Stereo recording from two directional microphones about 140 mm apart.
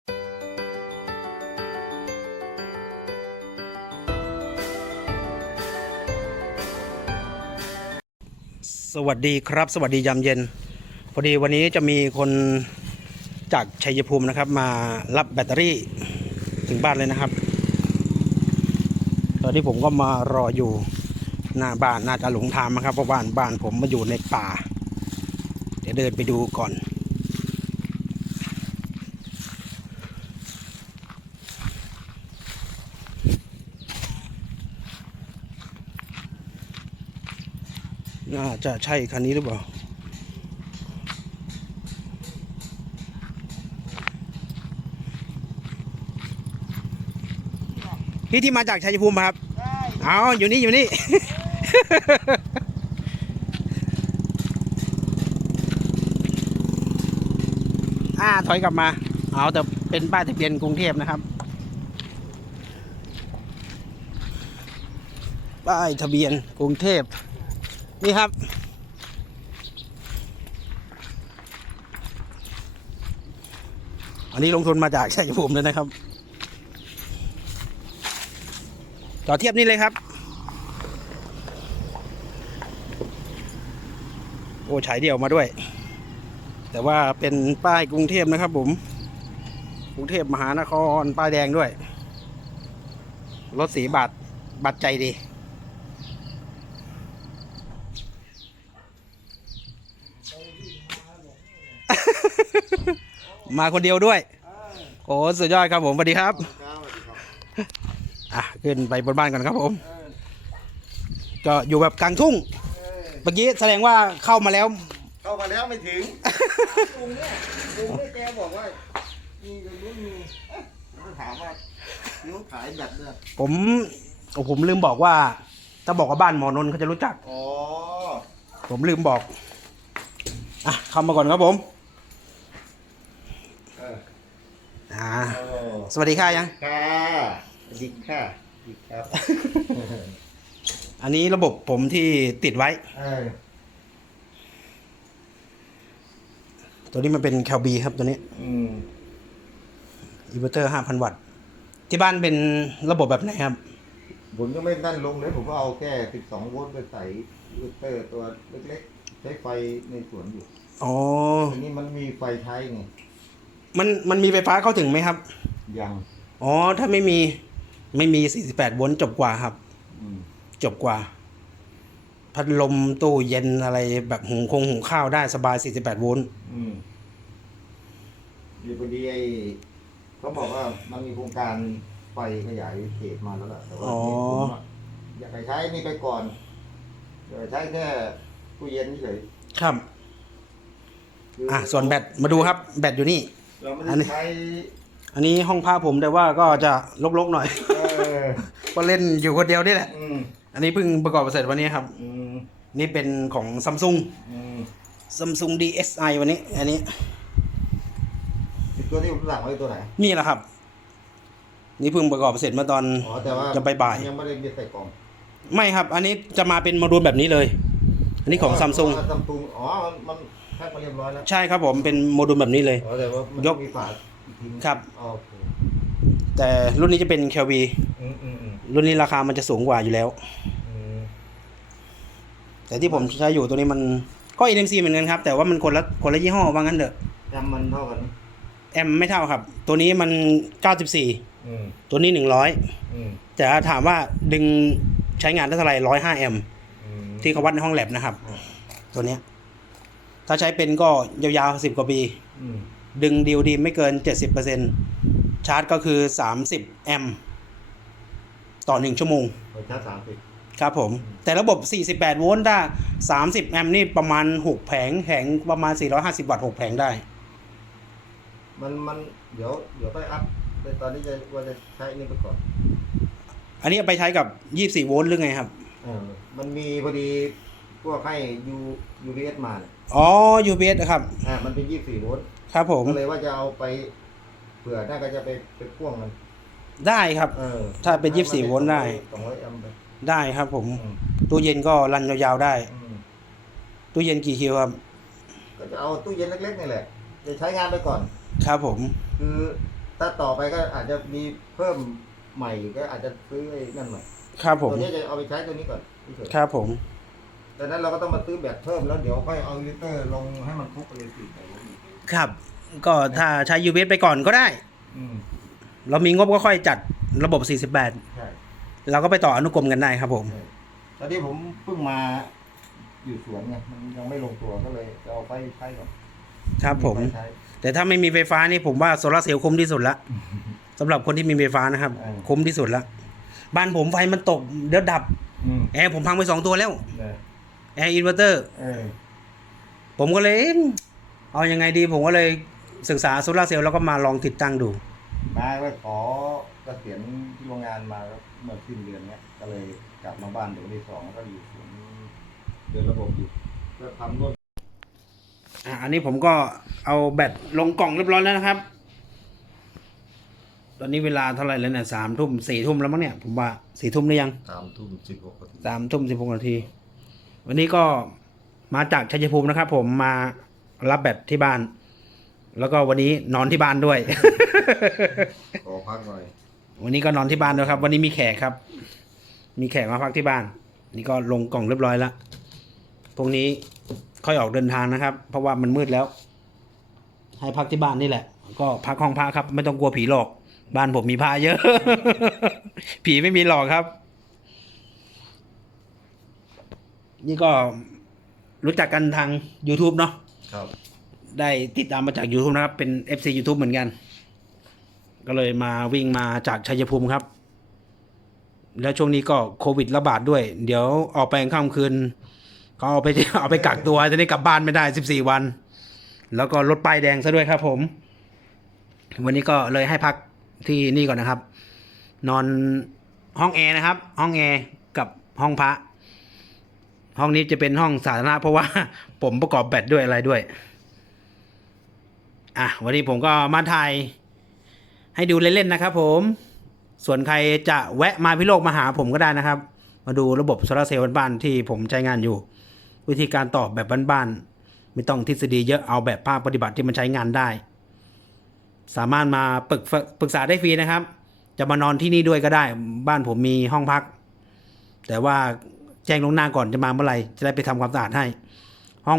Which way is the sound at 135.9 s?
25° right (ahead or behind).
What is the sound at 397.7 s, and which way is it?
A man's voice, 20° right (ahead or behind).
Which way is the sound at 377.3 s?
25° right (ahead or behind).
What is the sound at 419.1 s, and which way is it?
A man's voice, 10° right (ahead or behind).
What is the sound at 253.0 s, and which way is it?
A man's voice, 10° right (ahead or behind).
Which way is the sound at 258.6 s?
25° right (ahead or behind).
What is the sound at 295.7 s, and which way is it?
Speech, 15° left (ahead or behind).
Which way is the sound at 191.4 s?
20° right (ahead or behind).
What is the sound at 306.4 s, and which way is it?
Speech, centre (ahead or behind).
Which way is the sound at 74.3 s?
25° right (ahead or behind).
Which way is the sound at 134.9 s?
25° right (ahead or behind).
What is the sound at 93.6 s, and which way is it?
Speech, 10° right (ahead or behind).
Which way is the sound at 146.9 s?
20° right (ahead or behind).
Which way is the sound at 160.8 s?
25° right (ahead or behind).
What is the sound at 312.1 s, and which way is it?
Speech, 20° right (ahead or behind).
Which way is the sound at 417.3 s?
40° right (ahead or behind).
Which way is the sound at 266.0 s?
10° right (ahead or behind).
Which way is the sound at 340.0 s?
15° right (ahead or behind).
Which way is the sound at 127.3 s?
20° right (ahead or behind).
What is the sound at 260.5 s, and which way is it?
Speech, 15° right (ahead or behind).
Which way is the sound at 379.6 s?
15° right (ahead or behind).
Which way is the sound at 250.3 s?
25° right (ahead or behind).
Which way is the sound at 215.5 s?
25° right (ahead or behind).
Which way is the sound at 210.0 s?
15° right (ahead or behind).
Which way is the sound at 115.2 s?
60° right (ahead or behind).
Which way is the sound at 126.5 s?
Centre (ahead or behind).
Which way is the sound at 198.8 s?
20° right (ahead or behind).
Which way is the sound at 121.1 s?
10° right (ahead or behind).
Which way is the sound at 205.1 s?
20° right (ahead or behind).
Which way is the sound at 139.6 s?
35° right (ahead or behind).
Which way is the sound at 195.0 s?
35° right (ahead or behind).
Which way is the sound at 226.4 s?
25° right (ahead or behind).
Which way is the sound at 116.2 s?
30° right (ahead or behind).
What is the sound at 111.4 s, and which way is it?
Speech, 15° right (ahead or behind).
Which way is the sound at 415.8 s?
30° right (ahead or behind).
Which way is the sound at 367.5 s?
10° right (ahead or behind).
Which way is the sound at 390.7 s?
Centre (ahead or behind).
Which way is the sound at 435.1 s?
Centre (ahead or behind).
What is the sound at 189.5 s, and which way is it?
Speech, 35° right (ahead or behind).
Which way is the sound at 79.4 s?
25° right (ahead or behind).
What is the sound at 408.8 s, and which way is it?
Speech, 5° left (ahead or behind).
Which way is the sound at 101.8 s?
20° right (ahead or behind).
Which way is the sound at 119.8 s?
15° right (ahead or behind).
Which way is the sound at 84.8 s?
15° right (ahead or behind).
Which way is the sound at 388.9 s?
15° right (ahead or behind).